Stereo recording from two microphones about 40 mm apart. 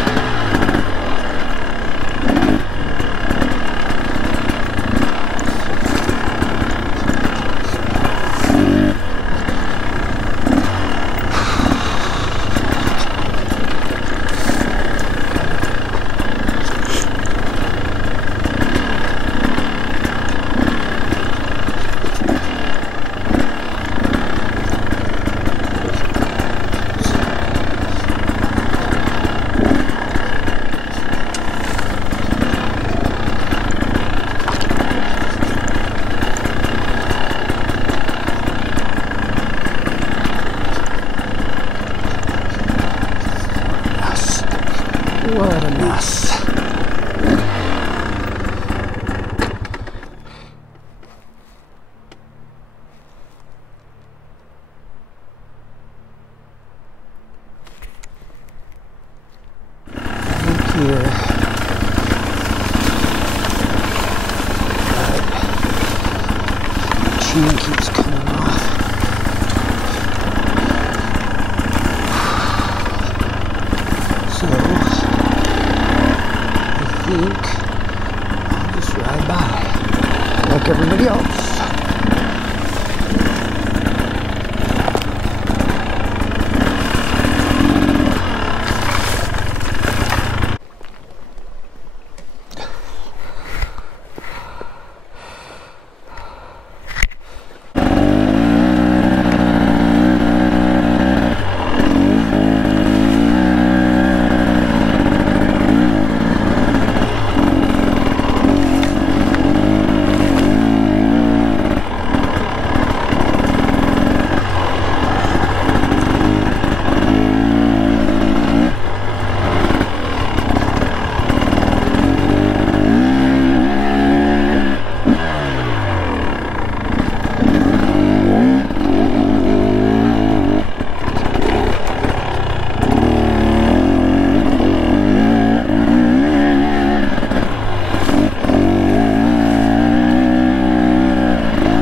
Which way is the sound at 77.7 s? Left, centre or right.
Centre.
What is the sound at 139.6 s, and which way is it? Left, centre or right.
Vehicle, centre.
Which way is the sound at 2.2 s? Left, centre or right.
Centre.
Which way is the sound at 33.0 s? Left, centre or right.
Centre.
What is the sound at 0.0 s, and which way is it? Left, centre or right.
Motorcycle, centre.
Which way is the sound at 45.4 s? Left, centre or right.
Centre.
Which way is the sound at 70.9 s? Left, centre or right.
Centre.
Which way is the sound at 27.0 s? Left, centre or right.
Centre.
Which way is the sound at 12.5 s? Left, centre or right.
Centre.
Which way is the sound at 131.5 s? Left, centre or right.
Centre.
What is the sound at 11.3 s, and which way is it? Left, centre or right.
Wild animals, centre.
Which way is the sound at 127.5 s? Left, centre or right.
Centre.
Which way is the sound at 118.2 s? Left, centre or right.
Centre.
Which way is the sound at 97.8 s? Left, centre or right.
Centre.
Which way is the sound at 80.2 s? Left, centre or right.
Centre.